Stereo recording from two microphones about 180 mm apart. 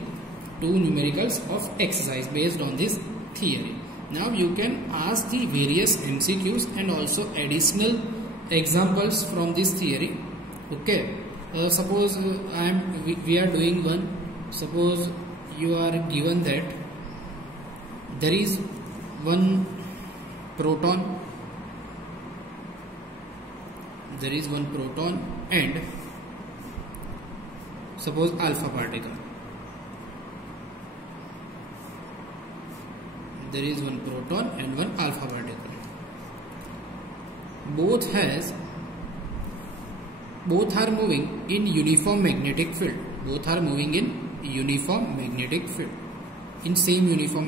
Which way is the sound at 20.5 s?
65° right (ahead or behind).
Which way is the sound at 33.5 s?
65° right (ahead or behind).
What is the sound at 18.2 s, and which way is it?
A woman's voice, 65° right (ahead or behind).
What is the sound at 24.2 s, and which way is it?
A man's voice, 60° right (ahead or behind).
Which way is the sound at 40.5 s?
60° right (ahead or behind).